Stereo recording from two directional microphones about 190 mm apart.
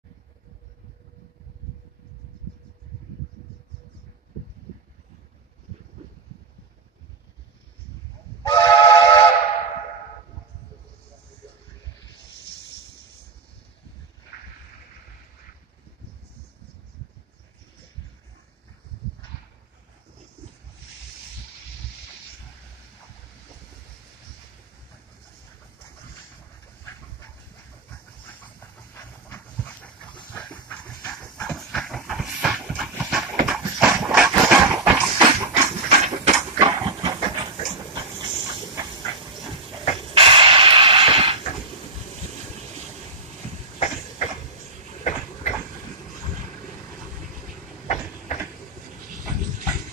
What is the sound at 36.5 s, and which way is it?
Dog, 25° right (ahead or behind).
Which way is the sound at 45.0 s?
35° left (ahead or behind).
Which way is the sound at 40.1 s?
30° right (ahead or behind).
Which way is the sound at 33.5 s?
Centre (ahead or behind).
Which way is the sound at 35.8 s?
40° right (ahead or behind).